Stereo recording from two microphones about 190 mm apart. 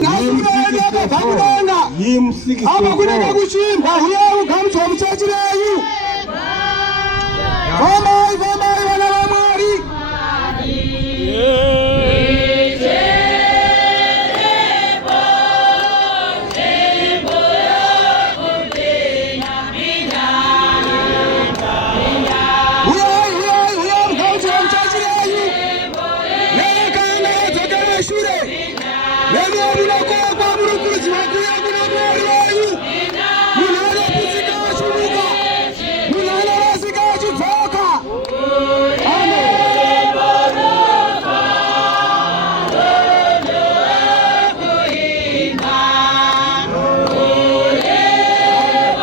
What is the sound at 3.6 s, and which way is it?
Speech, 40° right (ahead or behind).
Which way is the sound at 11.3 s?
35° right (ahead or behind).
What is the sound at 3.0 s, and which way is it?
Speech, 15° right (ahead or behind).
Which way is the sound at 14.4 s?
35° left (ahead or behind).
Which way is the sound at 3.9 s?
20° right (ahead or behind).